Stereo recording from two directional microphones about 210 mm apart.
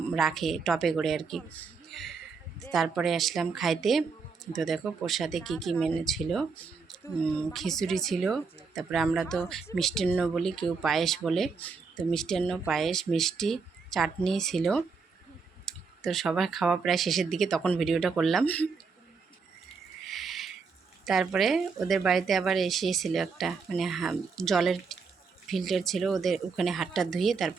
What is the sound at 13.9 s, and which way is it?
Speech, centre (ahead or behind).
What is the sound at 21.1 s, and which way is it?
Speech, centre (ahead or behind).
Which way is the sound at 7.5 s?
Centre (ahead or behind).